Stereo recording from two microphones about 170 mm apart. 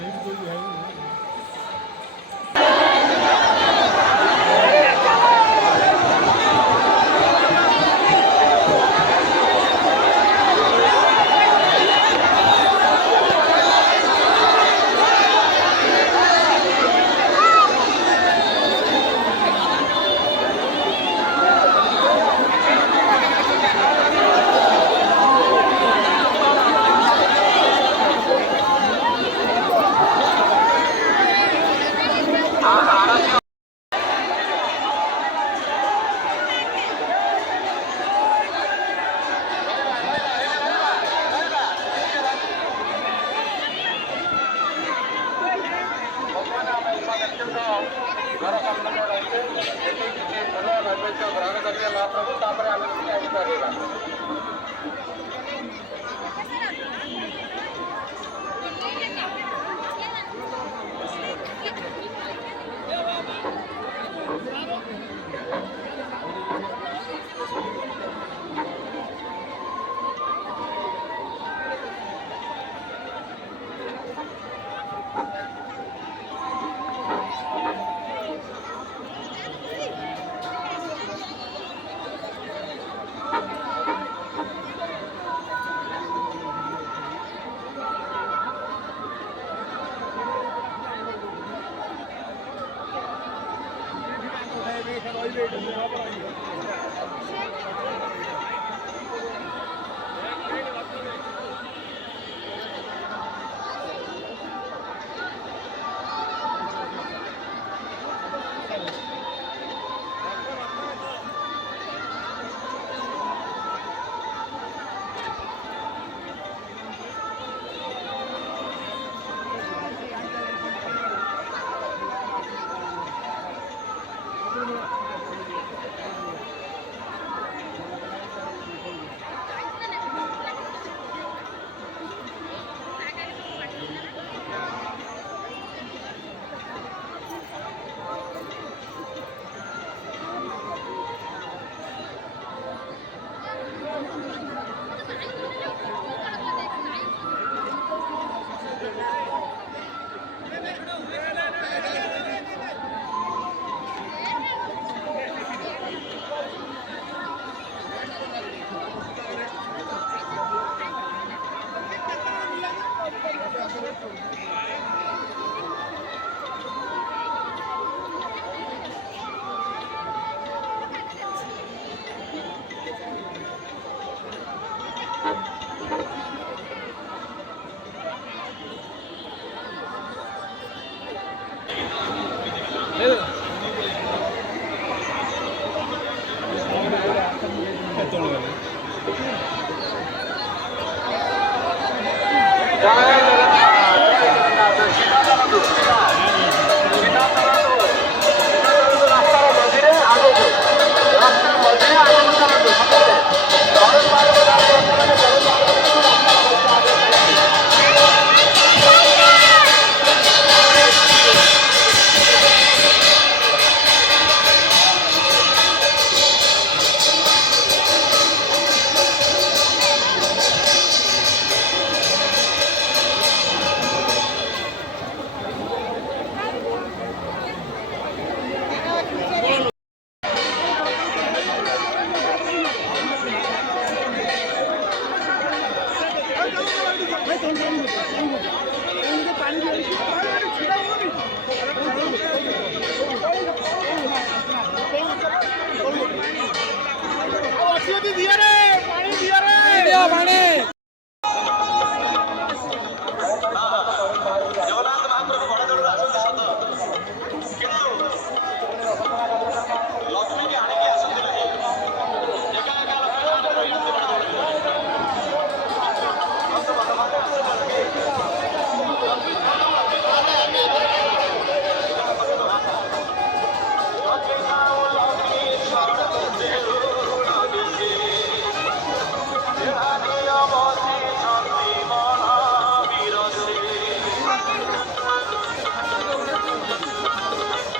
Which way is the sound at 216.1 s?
30° right (ahead or behind).